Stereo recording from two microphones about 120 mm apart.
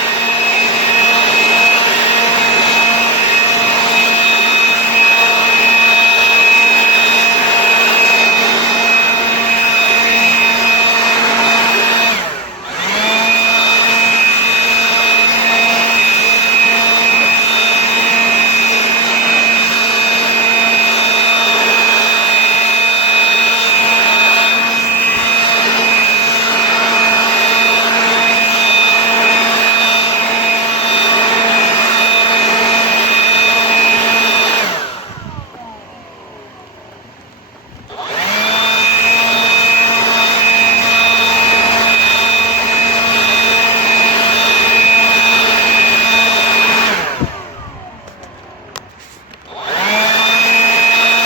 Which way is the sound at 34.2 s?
50° left (ahead or behind).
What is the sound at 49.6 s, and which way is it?
Hair dryer, 45° left (ahead or behind).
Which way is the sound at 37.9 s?
30° left (ahead or behind).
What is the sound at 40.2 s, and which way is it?
Vehicle, 60° left (ahead or behind).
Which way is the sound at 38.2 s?
50° left (ahead or behind).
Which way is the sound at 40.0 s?
30° left (ahead or behind).